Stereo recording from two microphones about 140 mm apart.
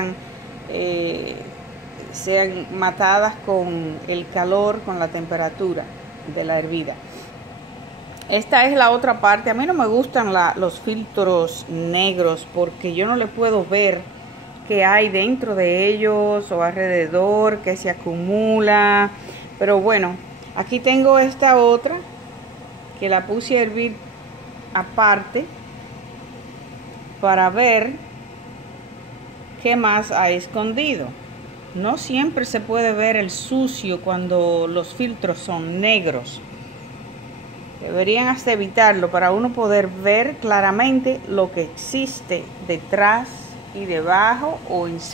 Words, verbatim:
eh, sean matadas con el calor, con la temperatura de la hervida. Esta es la otra parte. A mí no me gustan la, los filtros negros porque yo no le puedo ver qué hay dentro de ellos o alrededor, que se acumula. Pero bueno, aquí tengo esta otra que la puse a hervir aparte para ver qué más hay escondido. No siempre se puede ver el sucio cuando los filtros son negros. Deberían hasta evitarlo para uno poder ver claramente lo que existe detrás y debajo o encima.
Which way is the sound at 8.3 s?
25° right (ahead or behind).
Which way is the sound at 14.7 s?
15° right (ahead or behind).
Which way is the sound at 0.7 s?
25° right (ahead or behind).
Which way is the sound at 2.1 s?
30° right (ahead or behind).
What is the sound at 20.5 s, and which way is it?
A woman's voice, 30° right (ahead or behind).